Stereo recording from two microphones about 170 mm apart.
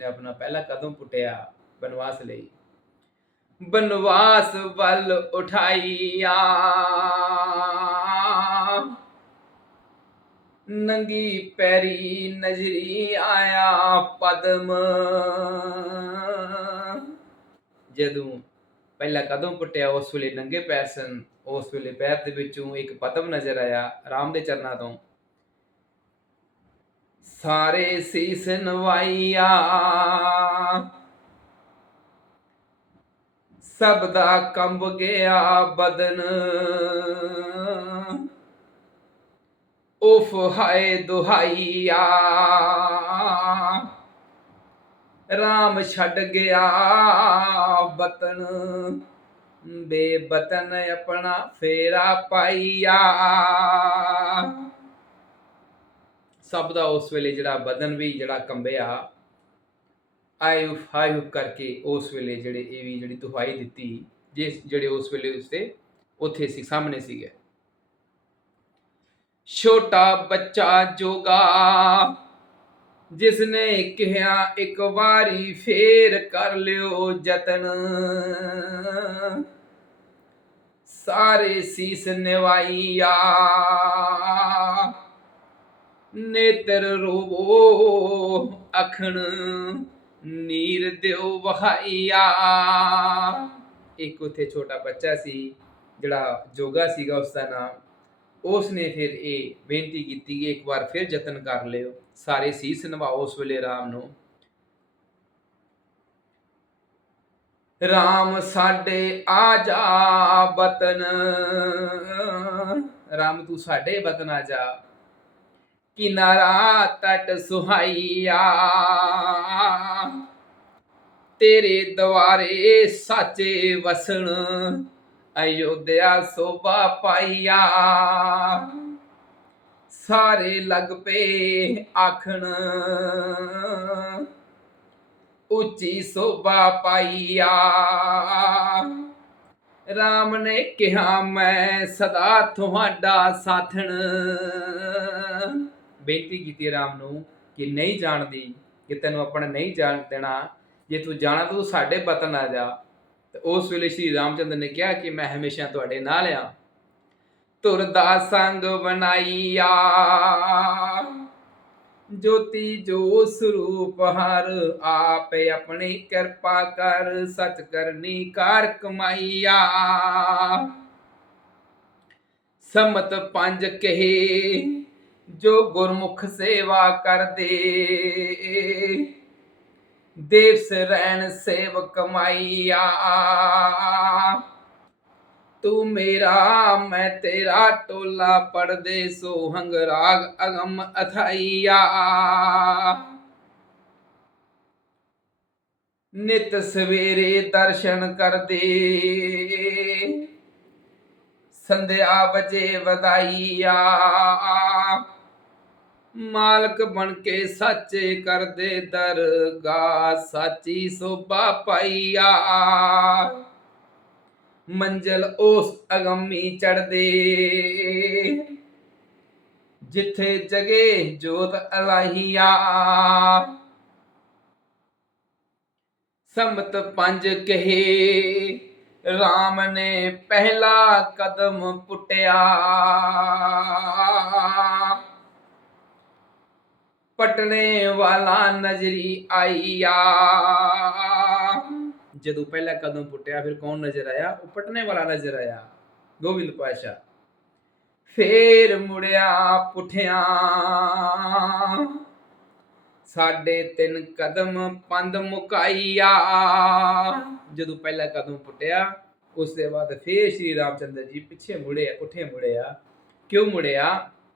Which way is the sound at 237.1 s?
15° left (ahead or behind).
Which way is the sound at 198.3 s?
10° left (ahead or behind).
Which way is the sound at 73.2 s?
10° left (ahead or behind).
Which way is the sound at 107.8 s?
15° left (ahead or behind).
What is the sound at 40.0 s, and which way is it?
Speech, 5° left (ahead or behind).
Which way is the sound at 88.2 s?
5° left (ahead or behind).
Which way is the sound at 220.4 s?
15° left (ahead or behind).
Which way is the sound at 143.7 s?
Centre (ahead or behind).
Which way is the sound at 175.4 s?
10° left (ahead or behind).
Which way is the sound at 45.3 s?
15° left (ahead or behind).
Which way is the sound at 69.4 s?
5° left (ahead or behind).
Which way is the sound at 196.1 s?
15° left (ahead or behind).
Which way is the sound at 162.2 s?
15° left (ahead or behind).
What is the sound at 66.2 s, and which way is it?
Speech, 5° left (ahead or behind).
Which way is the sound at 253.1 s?
15° left (ahead or behind).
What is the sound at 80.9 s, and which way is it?
Speech, 15° left (ahead or behind).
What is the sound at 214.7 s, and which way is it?
Speech, 15° left (ahead or behind).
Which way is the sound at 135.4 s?
15° left (ahead or behind).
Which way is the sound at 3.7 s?
10° left (ahead or behind).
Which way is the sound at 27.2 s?
10° left (ahead or behind).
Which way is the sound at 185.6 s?
15° left (ahead or behind).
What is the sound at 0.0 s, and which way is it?
Mantra, 15° left (ahead or behind).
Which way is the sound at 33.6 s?
15° left (ahead or behind).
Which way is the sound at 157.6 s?
5° left (ahead or behind).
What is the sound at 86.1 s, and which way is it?
Speech, 10° left (ahead or behind).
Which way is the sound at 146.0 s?
10° left (ahead or behind).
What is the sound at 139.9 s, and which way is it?
Music, 10° left (ahead or behind).